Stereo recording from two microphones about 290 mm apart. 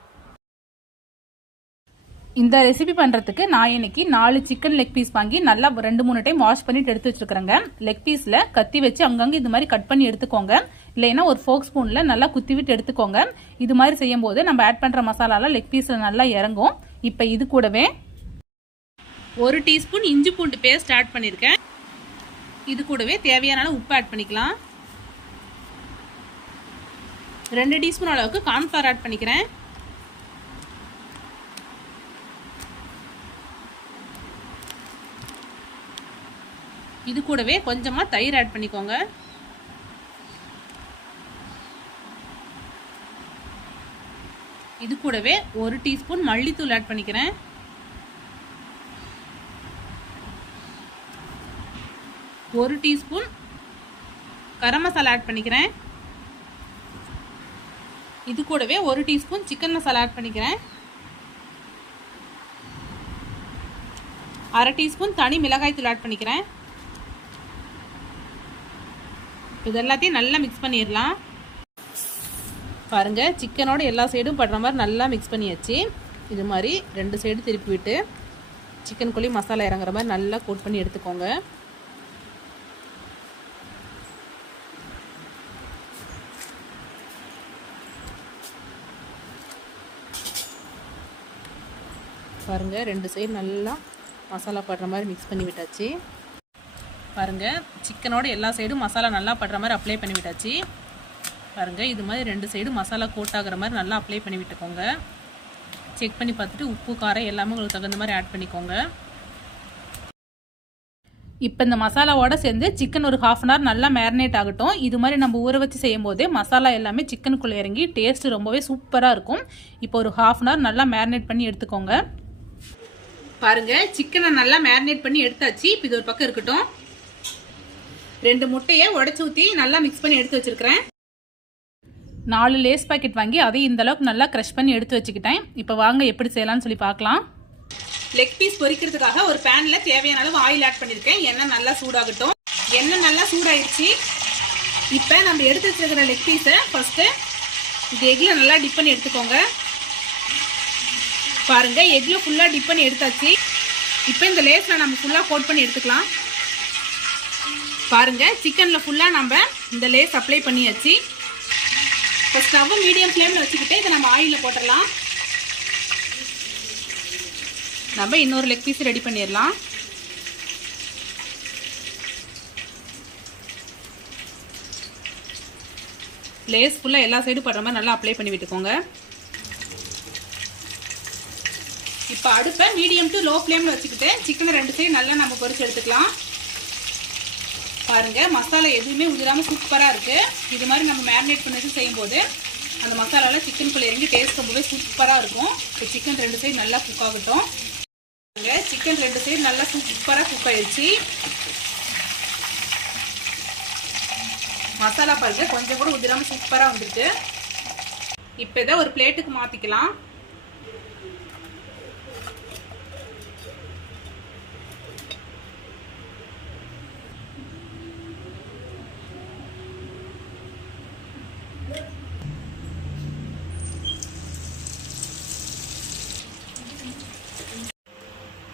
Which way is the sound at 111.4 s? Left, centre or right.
Centre.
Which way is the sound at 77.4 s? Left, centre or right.
Centre.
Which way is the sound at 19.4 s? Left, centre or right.
Centre.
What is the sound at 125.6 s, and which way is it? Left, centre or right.
A woman's voice, centre.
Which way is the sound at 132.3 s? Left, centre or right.
Centre.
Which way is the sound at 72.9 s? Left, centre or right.
Centre.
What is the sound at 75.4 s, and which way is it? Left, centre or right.
Speech, centre.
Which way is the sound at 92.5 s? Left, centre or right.
Centre.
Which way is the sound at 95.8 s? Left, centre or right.
Centre.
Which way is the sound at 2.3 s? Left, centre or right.
Centre.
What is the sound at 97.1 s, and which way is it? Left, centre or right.
A woman's voice, centre.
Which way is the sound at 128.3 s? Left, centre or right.
Centre.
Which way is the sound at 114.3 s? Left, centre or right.
Centre.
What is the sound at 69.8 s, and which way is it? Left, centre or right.
Speech, centre.